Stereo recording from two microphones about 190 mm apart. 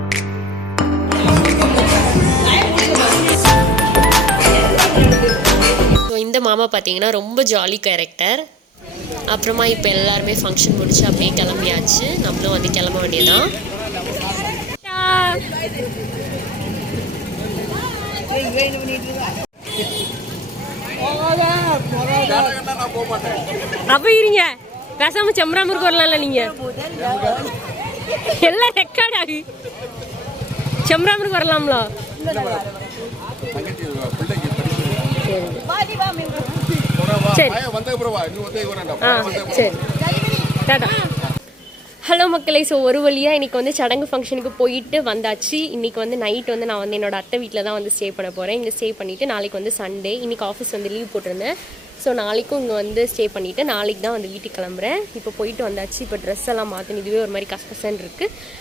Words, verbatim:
So இந்த மாமா பார்த்தீங்கன்னா ரொம்ப ஜாலி கேரக்டர். அப்புறமா இப்போ எல்லாருமே ஃபங்க்ஷன் முடிச்சு அப்படியே கிளம்பியாச்சு. நம்மளும் வந்து கிளம்ப வேண்டியதான். அப்ப இருங்க, பேசாம செம்பராமூருக்கு வரலாம்ல. நீங்க எல்லாம் ரெக்கார்ட் ஆகி செம்பராமூருக்கு வரலாம்ல. ஹலோ மக்களே, ஸோ ஒரு வழியாக இன்றைக்கி வந்து சடங்கு ஃபங்க்ஷனுக்கு போயிட்டு வந்தாச்சு. இன்றைக்கி வந்து நைட் வந்து நான் வந்து என்னோட அத்தை வீட்டில் தான் வந்து ஸ்டே பண்ண போகிறேன். இங்கே ஸ்டே பண்ணிவிட்டு நாளைக்கு வந்து சண்டே, இன்றைக்கி ஆஃபீஸ் வந்து லீவ் போட்டிருந்தேன். ஸோ நாளைக்கும் இங்கே வந்து ஸ்டே பண்ணிவிட்டு நாளைக்கு தான் வந்து வீட்டுக்கு கிளம்புறேன். இப்போ போயிட்டு வந்தாச்சு. இப்போ ட்ரெஸ் எல்லாம் மாற்றினு இதுவே ஒரு மாதிரி கஷ்டம்னு இருக்குது.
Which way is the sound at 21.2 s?
35° right (ahead or behind).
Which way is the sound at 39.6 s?
15° left (ahead or behind).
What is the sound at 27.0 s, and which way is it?
Speech, 10° right (ahead or behind).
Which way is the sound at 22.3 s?
5° right (ahead or behind).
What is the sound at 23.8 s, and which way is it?
A woman's voice, 10° left (ahead or behind).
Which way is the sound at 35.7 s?
15° right (ahead or behind).